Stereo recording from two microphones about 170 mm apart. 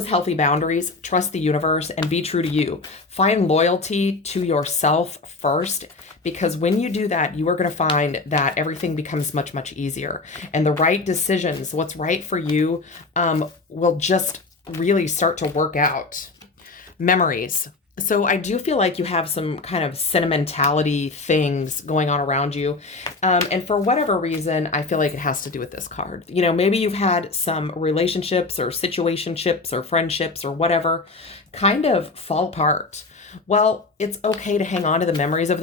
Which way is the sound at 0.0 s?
40° left (ahead or behind).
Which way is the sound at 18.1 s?
50° left (ahead or behind).